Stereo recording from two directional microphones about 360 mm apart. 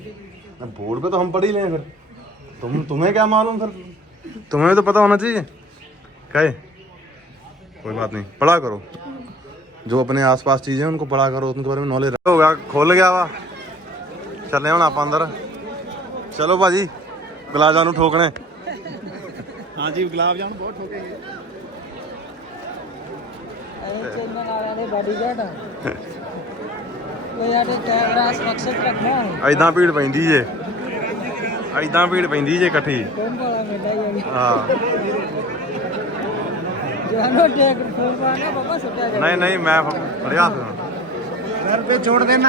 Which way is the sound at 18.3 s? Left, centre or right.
Right.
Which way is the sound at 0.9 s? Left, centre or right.
Centre.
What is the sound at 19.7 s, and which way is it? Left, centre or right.
A man's voice, right.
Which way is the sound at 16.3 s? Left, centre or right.
Centre.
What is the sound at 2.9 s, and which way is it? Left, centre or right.
Speech, centre.